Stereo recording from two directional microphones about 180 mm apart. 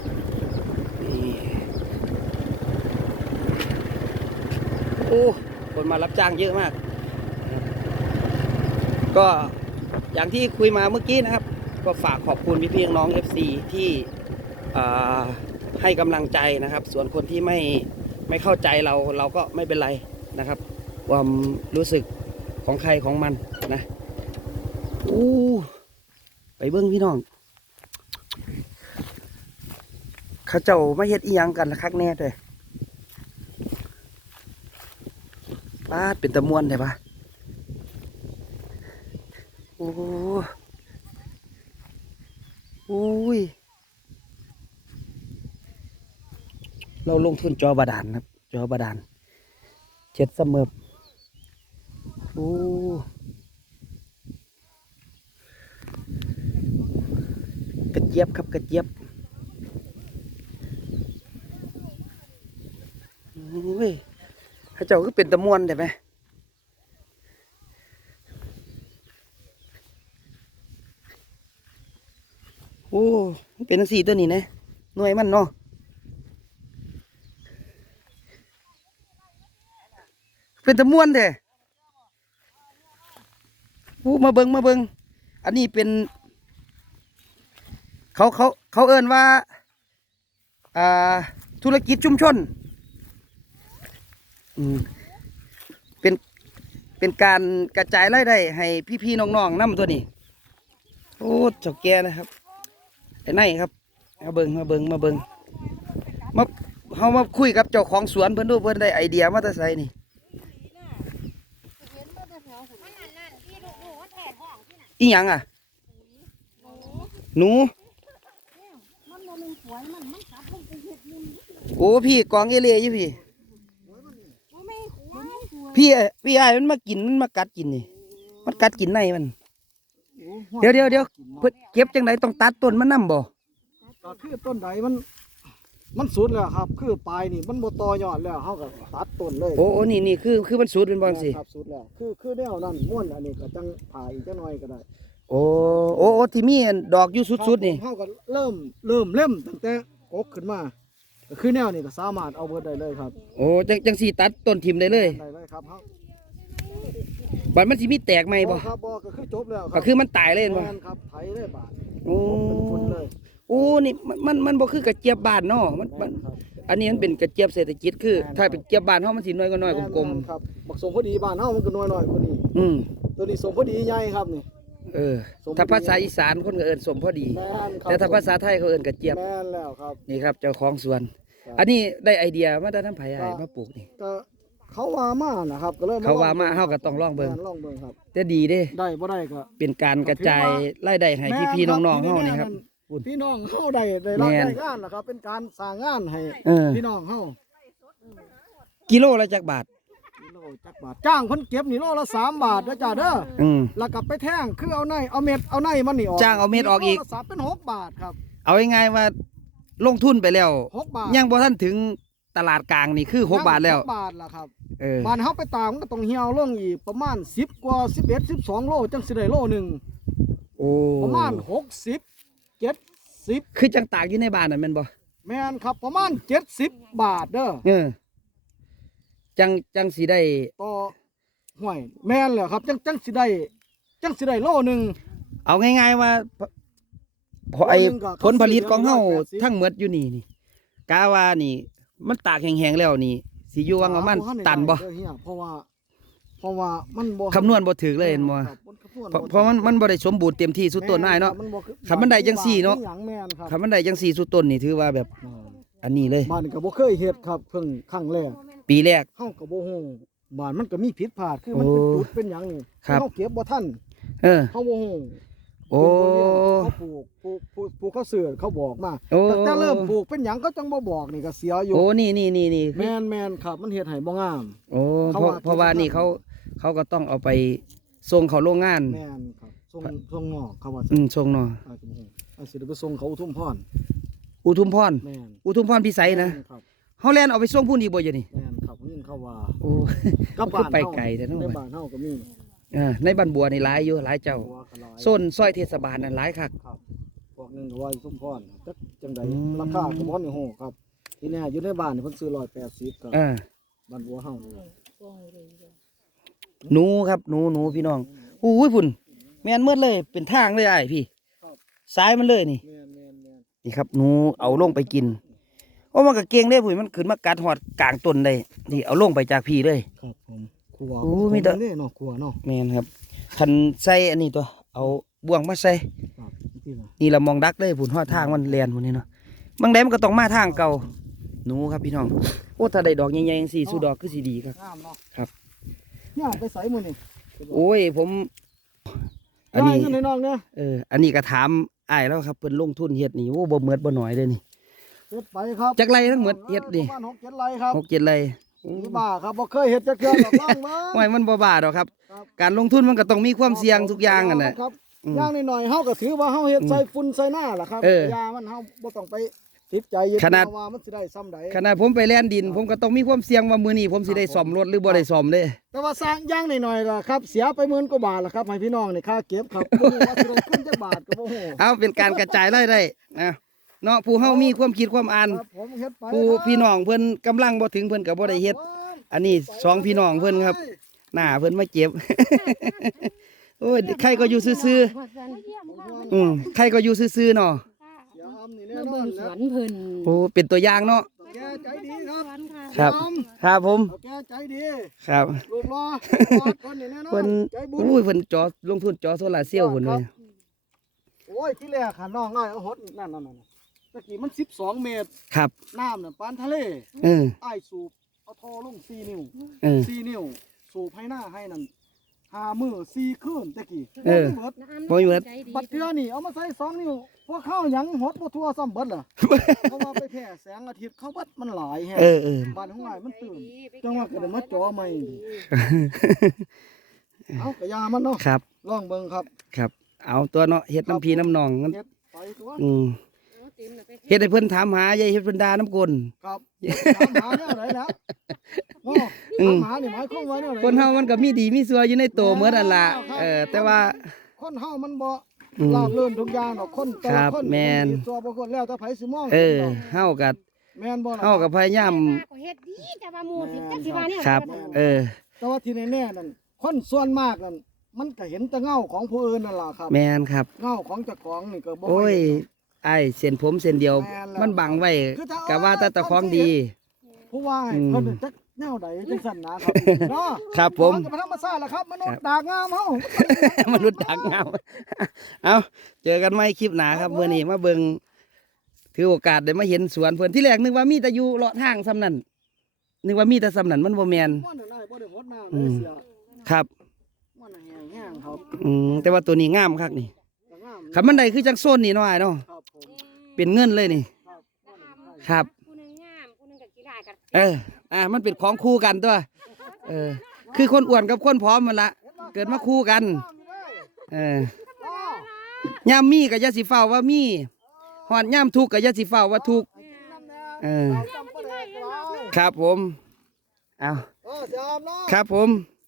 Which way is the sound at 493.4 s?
55° right (ahead or behind).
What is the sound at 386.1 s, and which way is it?
Speech, 40° right (ahead or behind).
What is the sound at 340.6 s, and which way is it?
Speech, 65° right (ahead or behind).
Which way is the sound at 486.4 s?
55° right (ahead or behind).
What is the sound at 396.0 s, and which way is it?
Speech, 40° right (ahead or behind).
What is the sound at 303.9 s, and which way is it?
Speech, 15° right (ahead or behind).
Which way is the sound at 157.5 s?
50° right (ahead or behind).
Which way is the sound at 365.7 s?
Centre (ahead or behind).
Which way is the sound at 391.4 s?
75° left (ahead or behind).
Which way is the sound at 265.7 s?
70° right (ahead or behind).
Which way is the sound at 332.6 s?
20° right (ahead or behind).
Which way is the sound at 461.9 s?
60° right (ahead or behind).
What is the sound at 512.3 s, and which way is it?
Speech, 45° right (ahead or behind).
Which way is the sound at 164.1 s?
40° right (ahead or behind).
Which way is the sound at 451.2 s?
60° right (ahead or behind).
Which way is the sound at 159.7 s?
50° right (ahead or behind).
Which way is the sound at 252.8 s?
15° right (ahead or behind).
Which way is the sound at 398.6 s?
55° right (ahead or behind).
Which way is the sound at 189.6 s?
50° right (ahead or behind).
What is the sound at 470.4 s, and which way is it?
Speech, 30° right (ahead or behind).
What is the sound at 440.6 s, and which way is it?
Speech, 65° right (ahead or behind).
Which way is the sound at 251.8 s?
45° right (ahead or behind).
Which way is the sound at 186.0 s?
65° right (ahead or behind).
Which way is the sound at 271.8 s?
70° right (ahead or behind).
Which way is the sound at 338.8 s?
35° right (ahead or behind).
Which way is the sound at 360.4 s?
25° right (ahead or behind).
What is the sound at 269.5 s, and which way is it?
A man's voice, 5° right (ahead or behind).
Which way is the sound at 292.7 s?
65° right (ahead or behind).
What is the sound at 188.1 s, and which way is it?
A man's voice, 60° right (ahead or behind).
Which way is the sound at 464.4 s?
60° right (ahead or behind).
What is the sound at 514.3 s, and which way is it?
Speech, 35° right (ahead or behind).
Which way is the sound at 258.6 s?
45° right (ahead or behind).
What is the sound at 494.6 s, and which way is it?
Snake, 20° right (ahead or behind).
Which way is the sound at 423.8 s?
50° left (ahead or behind).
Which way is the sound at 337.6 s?
50° right (ahead or behind).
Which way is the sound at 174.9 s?
60° right (ahead or behind).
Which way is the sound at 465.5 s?
60° right (ahead or behind).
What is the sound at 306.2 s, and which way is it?
Vehicle, 60° right (ahead or behind).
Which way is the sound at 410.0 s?
5° right (ahead or behind).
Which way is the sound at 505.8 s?
45° right (ahead or behind).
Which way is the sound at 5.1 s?
45° right (ahead or behind).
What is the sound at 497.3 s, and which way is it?
Speech, 40° right (ahead or behind).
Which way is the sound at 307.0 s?
20° right (ahead or behind).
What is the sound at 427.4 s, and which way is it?
Speech, centre (ahead or behind).